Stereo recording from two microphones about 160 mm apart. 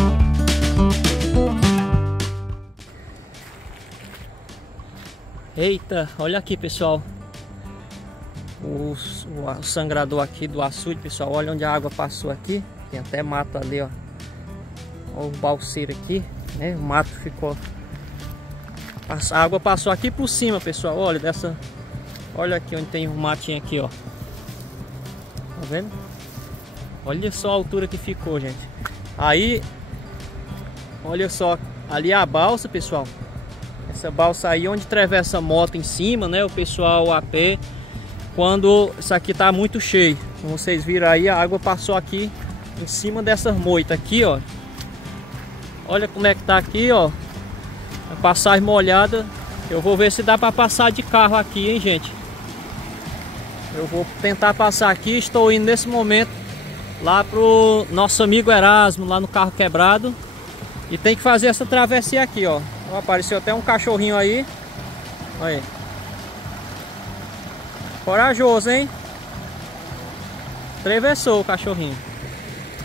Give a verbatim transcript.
Eita, olha aqui, pessoal. O, o sangrador aqui do açude, pessoal. Olha onde a água passou aqui. Tem até mato ali, ó. Olha o balseiro aqui, né? O mato ficou... A água passou aqui por cima, pessoal. Olha dessa... Olha aqui onde tem um matinho aqui, ó. Tá vendo? Olha só a altura que ficou, gente. Aí... Olha só. Ali é a balsa, pessoal. Essa balsa aí onde atravessa a moto em cima, né? O pessoal a pé. Quando isso aqui tá muito cheio. Como vocês viram aí, a água passou aqui em cima dessa moita aqui, ó. Olha como é que tá aqui, ó. A passagem molhada. Eu vou ver se dá para passar de carro aqui, hein, gente. Eu vou tentar passar aqui. Estou indo nesse momento lá pro nosso amigo Erasmo, lá no Carro Quebrado. E tem que fazer essa travessia aqui, ó. Apareceu até um cachorrinho aí. Olha aí. Corajoso, hein? Atravessou o cachorrinho.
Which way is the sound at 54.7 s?
25° left (ahead or behind).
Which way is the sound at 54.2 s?
20° left (ahead or behind).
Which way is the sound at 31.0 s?
30° left (ahead or behind).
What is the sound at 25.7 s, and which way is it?
Speech, 20° left (ahead or behind).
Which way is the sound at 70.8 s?
20° left (ahead or behind).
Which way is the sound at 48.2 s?
35° left (ahead or behind).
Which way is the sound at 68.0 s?
20° left (ahead or behind).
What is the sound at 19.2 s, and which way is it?
Speech, 20° left (ahead or behind).